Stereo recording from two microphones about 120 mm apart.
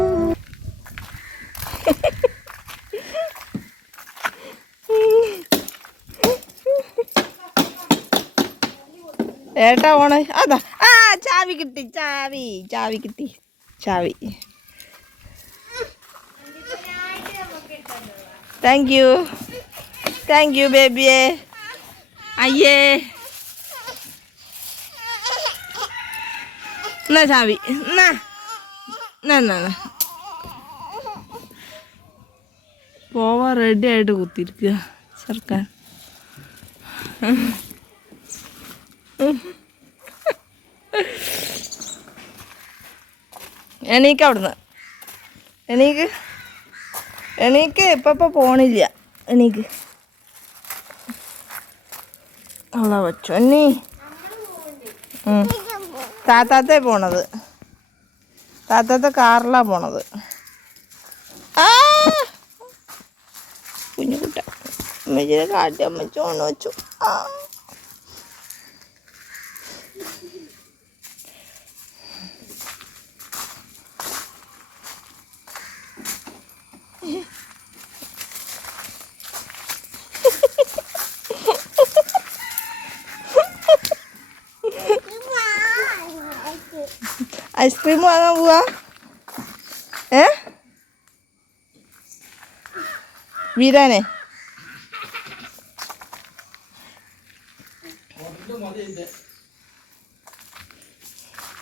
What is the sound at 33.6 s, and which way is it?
Speech, 5° left (ahead or behind).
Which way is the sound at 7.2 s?
25° right (ahead or behind).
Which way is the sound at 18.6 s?
Centre (ahead or behind).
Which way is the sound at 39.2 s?
Centre (ahead or behind).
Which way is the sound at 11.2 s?
5° right (ahead or behind).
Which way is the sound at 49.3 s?
15° left (ahead or behind).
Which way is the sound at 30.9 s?
35° right (ahead or behind).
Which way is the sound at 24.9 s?
55° right (ahead or behind).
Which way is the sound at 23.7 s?
35° right (ahead or behind).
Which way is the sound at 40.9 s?
Centre (ahead or behind).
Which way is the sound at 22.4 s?
5° left (ahead or behind).